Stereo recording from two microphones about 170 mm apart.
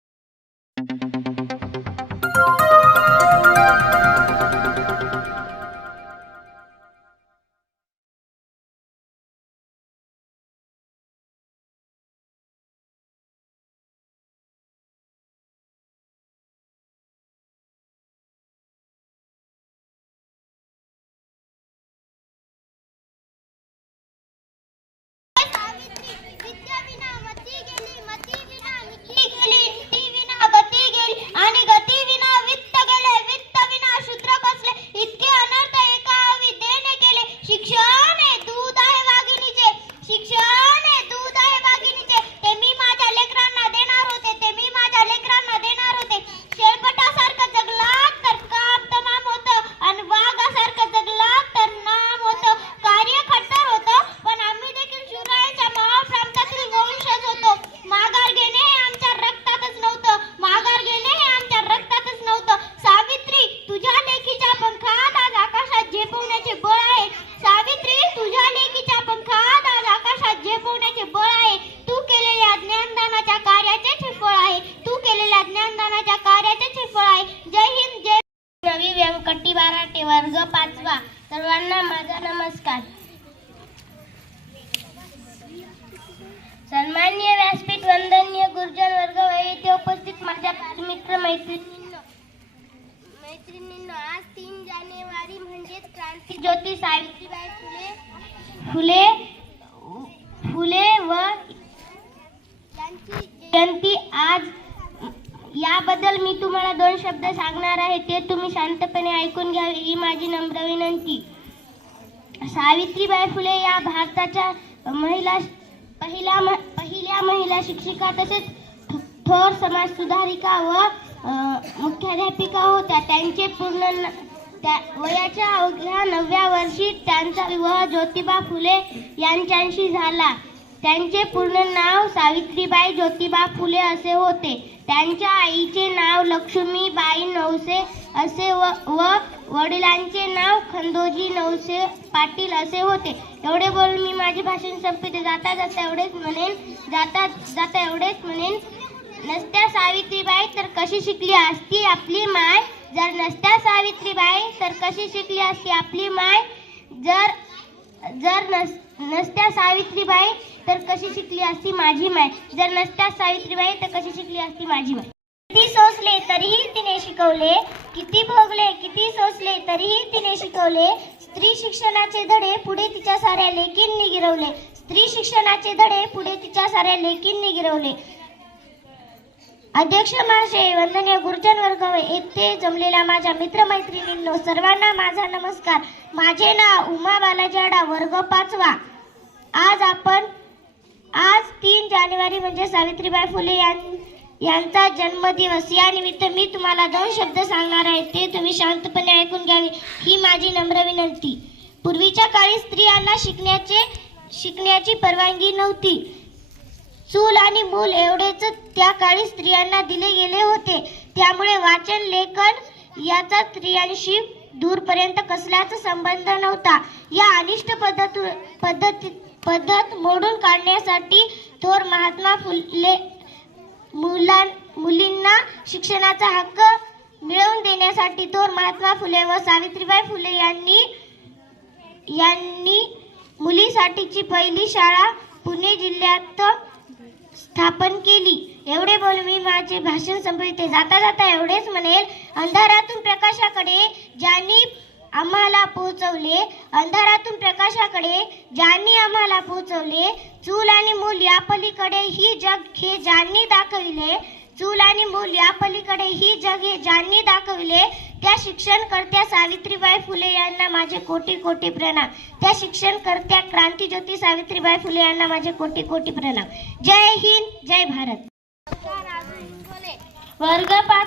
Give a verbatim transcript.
व्यंकटी बाराटे वर्ग पाचवा. सर्वांना माझा नमस्कार. सन्माननीय व्यासपीठ, वंदनीय गुरुजन वर्ग व येथे उपस्थित माझ्या बालमित्र मैत्रिणींनो मैत्रिणींनो आज तीन जानेवारी म्हणजेच क्रांती ज्योती सावित्रीबाई फुले फुले फुले व यांची जयंती आज. याबद्दल मी तुम्हाला दोन शब्द सांगणार आहे, ते तुम्ही शांतपणे ऐकून घ्यावे ही माझी नम्र विनंती. सावित्रीबाई फुले या भारताच्या महिला पहिल्या पहिल्या महिला शिक्षिका तसेच थोर समाज सुधारिका व मुख्याध्यापिका होत्या. त्यांचे पूर्ण त्या वयाच्या अवघ्या नवव्या वर्षी त्यांचा विवाह ज्योतिबा फुले यांच्याशी झाला. त्यांचे पूर्ण नाव सावित्रीबाई ज्योतिबा फुले असे होते. त्यांच्या आईचे नाव लक्ष्मीबाई नवसे असे व, व वडिलांचे नाव खंदोजी नवसे पाटील असे होते. एवढे बोलून मी माझे भाषण संपवते. जाता जाता एवढेच म्हणेन जाता जाता एवढेच म्हणेन नसत्या सावित्रीबाई तर कशी शिकली असती आपली माय. जर नसत्या सावित्रीबाई तर कशी शिकली असती आपली माय. जर जर नस नसत्या सावित्रीबाई तर कशी शिकली असती माझी माय. जर नसत्या सावित्रीबाई तर कशी शिकली असती माझी माय. किती सोसले तरीही तिने शिकवले, किती भोगले किती सोसले तरीही तिने शिकवले. स्त्री शिक्षणाचे धडे पुढे तिच्या साऱ्या लेकींनी गिरवले. स्त्री शिक्षणाचे धडे पुढे तिच्या साऱ्या लेकींनी गिरवले. अध्यक्ष महाशय, वंदनीय गुरुजन वर्ग येथे जमलेल्या माझ्या मित्रमैत्रिणींनो सर्वांना माझा नमस्कार. माझे नाव उमा बालाजी आडा, वर्ग पाचवा. आज आपण आज तीन जानेवारी म्हणजे सावित्रीबाई फुले यां यांचा जन्मदिवस. या निमित्त मी तुम्हाला दोन शब्द सांगणार आहे, ते तुम्ही शांतपणे ऐकून घ्यावे ही माझी नम्र विनंती. पूर्वीच्या काळी स्त्रियांना शिकण्याचे शिकण्याची परवानगी नव्हती. चूल आणि मूल एवढेच त्या काळी स्त्रियांना दिले गेले होते. त्यामुळे वाचन लेखन याचा स्त्रियांशी दूरपर्यंत कसलाच संबंध नव्हता. या अनिष्ट पद्धत पद्धती पद्धत मोडून काढण्यासाठी थोर महात्मा फुले मुलां मुलींना शिक्षणाचा हक्क मिळवून देण्यासाठी थोर महात्मा फुले व सावित्रीबाई फुले यांनी यांनी मुलीसाठीची पहिली शाळा पुणे जिल्ह्यात स्थापन केली. एवढे बोलून मी माझे भाषण संपविते. जाता जाता एवढेच म्हणेल अंधारातून प्रकाशाकडे ज्यांनी आम्हाला पोहोचवले, अंधारातून प्रकाशाकडे ज्यांनी आम्हाला पोहोचवले. चूल आणि मूल या पलीकडे ही जग हे ज्यांनी दाखविले. चूल आणि मूल या पलीकडे ही जग हे ज्यांनी दाखविले. त्या शिक्षणकर्त्या सावित्रीबाई फुले यांना माझे कोटी कोटी प्रणाम. त्या शिक्षणकर्त्या क्रांतीज्योती सावित्रीबाई फुले यांना माझे कोटी कोटी प्रणाम. जय हिंद, जय भारत. वर्ग पाच.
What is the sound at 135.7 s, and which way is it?
Child singing, centre (ahead or behind).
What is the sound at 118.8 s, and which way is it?
Child singing, 20° left (ahead or behind).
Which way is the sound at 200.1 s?
25° left (ahead or behind).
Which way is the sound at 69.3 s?
10° left (ahead or behind).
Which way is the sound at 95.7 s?
Centre (ahead or behind).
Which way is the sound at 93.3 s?
5° left (ahead or behind).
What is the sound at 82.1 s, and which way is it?
Child singing, 10° left (ahead or behind).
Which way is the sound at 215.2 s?
15° left (ahead or behind).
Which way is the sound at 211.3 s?
Centre (ahead or behind).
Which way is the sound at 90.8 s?
10° left (ahead or behind).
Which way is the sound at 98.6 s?
Centre (ahead or behind).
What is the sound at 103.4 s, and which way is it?
Speech, centre (ahead or behind).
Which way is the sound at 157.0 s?
10° left (ahead or behind).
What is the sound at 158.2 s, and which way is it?
A child's voice, 10° left (ahead or behind).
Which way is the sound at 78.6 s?
5° left (ahead or behind).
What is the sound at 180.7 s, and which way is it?
Speech, 15° left (ahead or behind).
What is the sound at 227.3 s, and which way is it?
A woman's voice, 20° left (ahead or behind).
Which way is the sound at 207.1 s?
25° left (ahead or behind).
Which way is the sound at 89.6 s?
10° left (ahead or behind).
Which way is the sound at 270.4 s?
5° right (ahead or behind).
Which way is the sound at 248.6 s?
15° left (ahead or behind).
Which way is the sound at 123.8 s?
15° left (ahead or behind).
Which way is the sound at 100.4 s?
Centre (ahead or behind).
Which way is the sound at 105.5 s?
5° left (ahead or behind).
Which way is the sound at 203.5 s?
20° left (ahead or behind).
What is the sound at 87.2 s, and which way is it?
Child singing, centre (ahead or behind).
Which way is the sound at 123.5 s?
40° left (ahead or behind).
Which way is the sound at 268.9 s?
10° left (ahead or behind).